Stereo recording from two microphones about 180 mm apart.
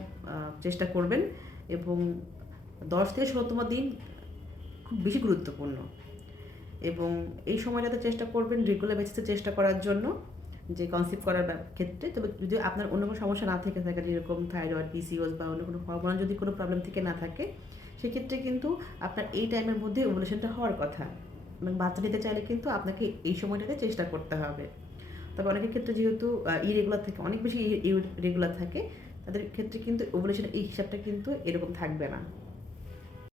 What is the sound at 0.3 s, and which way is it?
Speech, 15° right (ahead or behind).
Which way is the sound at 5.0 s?
15° right (ahead or behind).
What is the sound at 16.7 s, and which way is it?
Speech, 15° right (ahead or behind).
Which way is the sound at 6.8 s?
20° right (ahead or behind).